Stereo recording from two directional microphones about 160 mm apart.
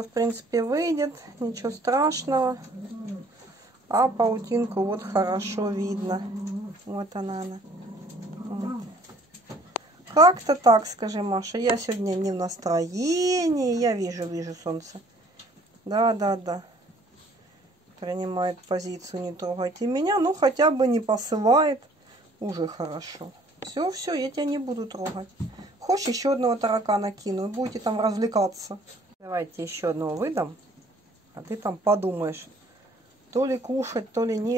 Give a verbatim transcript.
В принципе, выйдет, ничего страшного. А паутинку вот хорошо видно. Вот она, она. Вот. Как-то так, скажи, Маша. Я сегодня не в настроении. Я вижу, вижу солнце. Да, да, да. Принимает позицию, не трогайте меня. Ну, хотя бы не посылает. Уже хорошо. Все, все, я тебя не буду трогать. Хочешь, еще одного таракана кину, и будете там развлекаться. Давайте еще одного выдам. А ты там подумаешь. То ли кушать, то ли нет.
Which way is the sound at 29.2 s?
20° right (ahead or behind).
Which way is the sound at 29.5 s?
15° right (ahead or behind).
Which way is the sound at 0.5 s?
20° right (ahead or behind).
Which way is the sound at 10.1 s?
20° right (ahead or behind).